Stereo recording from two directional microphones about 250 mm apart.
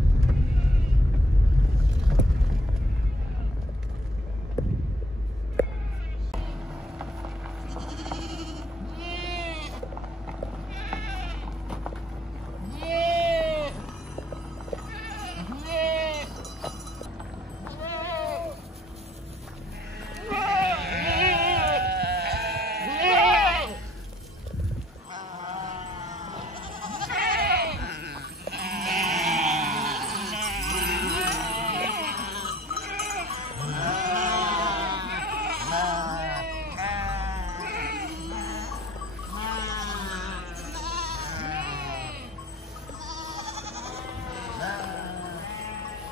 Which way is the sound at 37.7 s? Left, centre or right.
Right.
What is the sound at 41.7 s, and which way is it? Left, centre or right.
Music, right.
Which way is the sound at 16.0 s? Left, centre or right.
Centre.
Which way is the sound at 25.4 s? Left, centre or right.
Right.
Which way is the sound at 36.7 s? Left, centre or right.
Centre.